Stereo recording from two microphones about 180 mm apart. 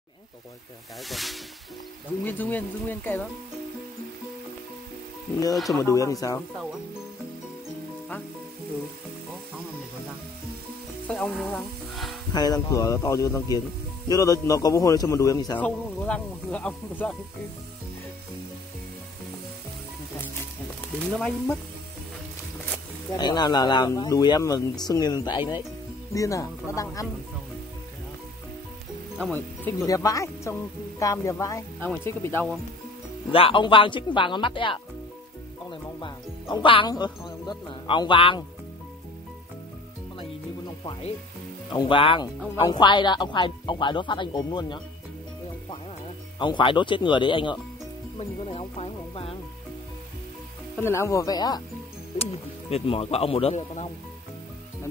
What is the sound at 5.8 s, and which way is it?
Speech, 15° left (ahead or behind).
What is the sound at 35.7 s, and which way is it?
Music, 25° left (ahead or behind).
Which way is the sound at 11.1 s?
5° left (ahead or behind).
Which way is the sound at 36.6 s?
25° left (ahead or behind).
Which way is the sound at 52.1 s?
35° left (ahead or behind).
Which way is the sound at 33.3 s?
30° left (ahead or behind).